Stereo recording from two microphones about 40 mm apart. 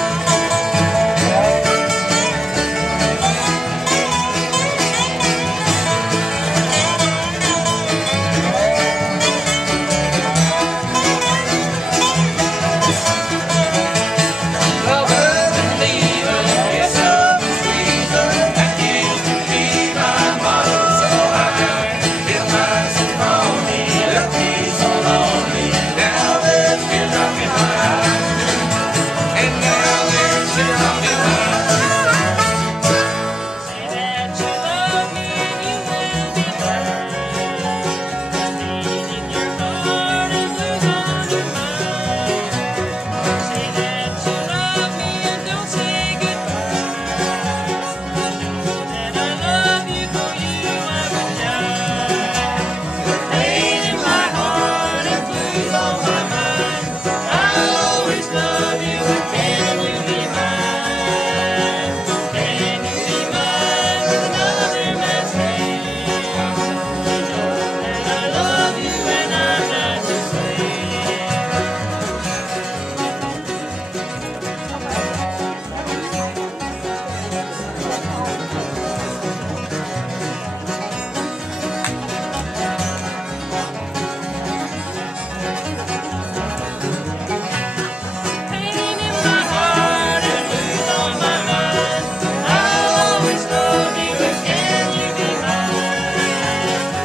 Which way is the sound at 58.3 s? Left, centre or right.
Centre.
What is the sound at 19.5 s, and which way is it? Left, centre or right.
Music, right.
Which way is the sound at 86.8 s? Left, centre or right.
Right.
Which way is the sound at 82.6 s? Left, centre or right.
Centre.